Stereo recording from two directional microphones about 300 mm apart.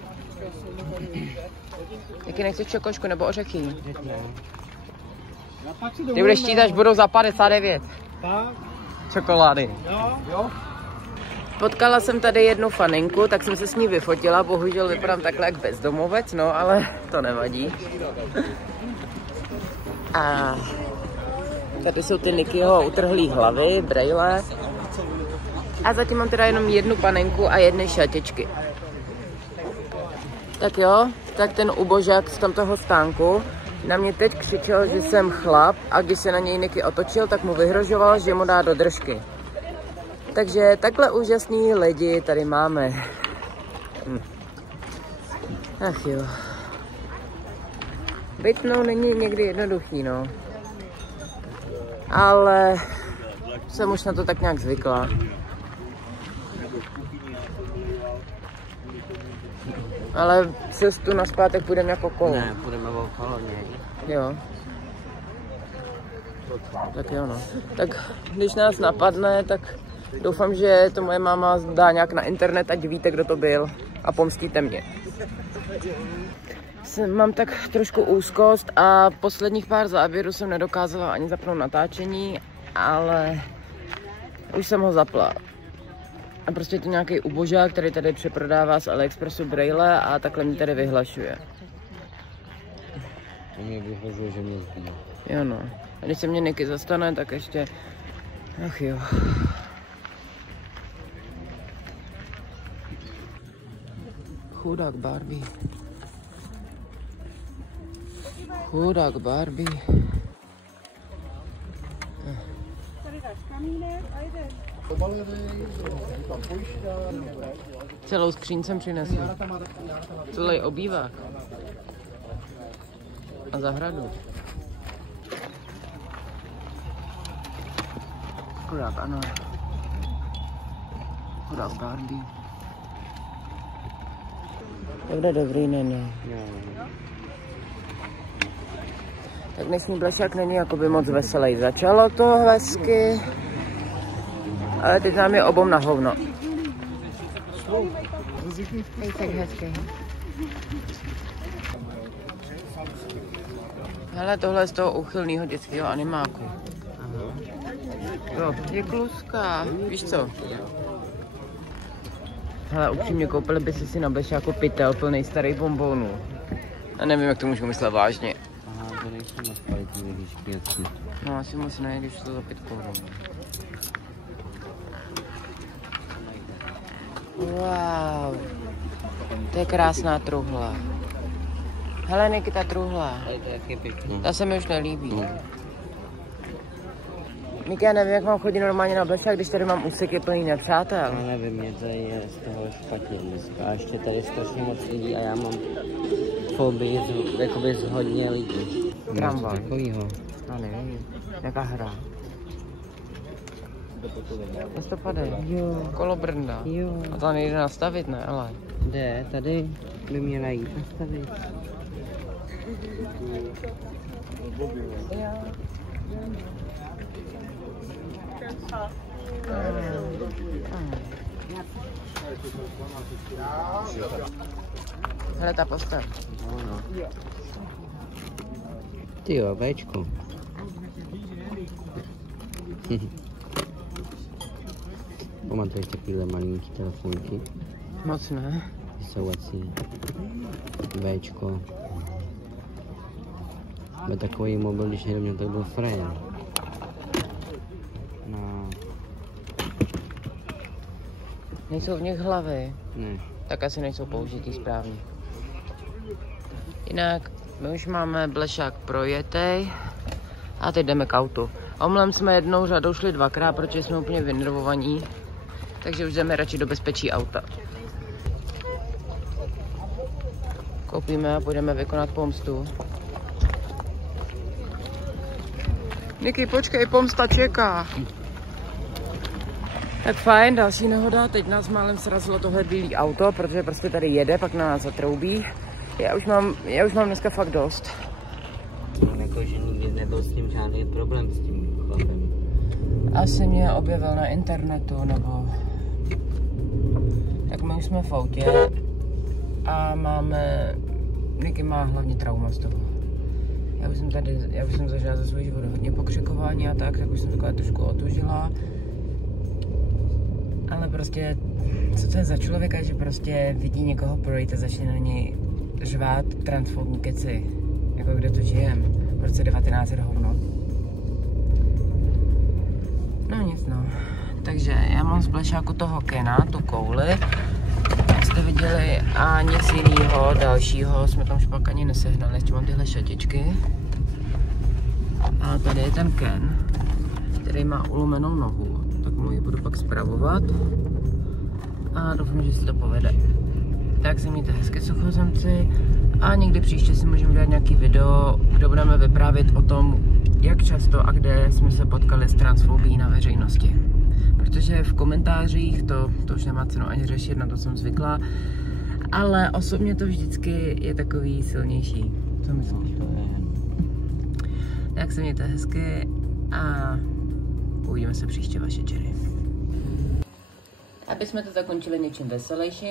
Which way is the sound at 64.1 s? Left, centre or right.
Centre.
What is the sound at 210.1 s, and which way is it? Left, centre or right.
Speech, centre.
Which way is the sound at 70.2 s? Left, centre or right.
Centre.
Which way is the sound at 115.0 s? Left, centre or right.
Centre.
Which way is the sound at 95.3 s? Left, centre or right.
Centre.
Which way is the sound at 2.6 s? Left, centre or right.
Centre.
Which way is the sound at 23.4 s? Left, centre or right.
Left.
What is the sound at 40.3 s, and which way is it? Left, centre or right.
Speech, centre.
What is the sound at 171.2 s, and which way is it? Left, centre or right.
Speech, centre.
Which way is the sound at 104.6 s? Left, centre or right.
Left.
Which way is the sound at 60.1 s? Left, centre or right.
Centre.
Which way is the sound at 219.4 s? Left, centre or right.
Centre.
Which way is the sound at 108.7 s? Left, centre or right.
Left.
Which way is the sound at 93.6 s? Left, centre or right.
Centre.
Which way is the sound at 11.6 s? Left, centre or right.
Centre.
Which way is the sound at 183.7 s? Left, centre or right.
Right.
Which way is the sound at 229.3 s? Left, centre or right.
Right.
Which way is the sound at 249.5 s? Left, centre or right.
Centre.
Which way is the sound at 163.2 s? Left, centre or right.
Centre.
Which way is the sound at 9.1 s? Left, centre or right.
Centre.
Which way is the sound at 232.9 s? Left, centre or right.
Right.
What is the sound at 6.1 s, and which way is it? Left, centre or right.
Speech, centre.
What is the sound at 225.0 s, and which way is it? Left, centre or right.
Speech, centre.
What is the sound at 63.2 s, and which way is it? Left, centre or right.
Speech, centre.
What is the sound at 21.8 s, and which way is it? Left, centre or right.
Speech, left.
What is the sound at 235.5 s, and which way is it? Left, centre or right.
Speech, right.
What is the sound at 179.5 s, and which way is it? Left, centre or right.
A man's voice, centre.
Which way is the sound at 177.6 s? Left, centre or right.
Centre.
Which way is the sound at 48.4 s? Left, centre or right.
Centre.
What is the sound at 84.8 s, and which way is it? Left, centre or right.
Speech, left.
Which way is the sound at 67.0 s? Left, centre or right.
Centre.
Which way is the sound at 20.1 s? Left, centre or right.
Centre.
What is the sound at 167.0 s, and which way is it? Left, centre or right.
A man's voice, centre.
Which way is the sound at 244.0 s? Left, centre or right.
Right.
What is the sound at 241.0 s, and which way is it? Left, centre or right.
Speech, right.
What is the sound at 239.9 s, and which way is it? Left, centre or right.
Speech, centre.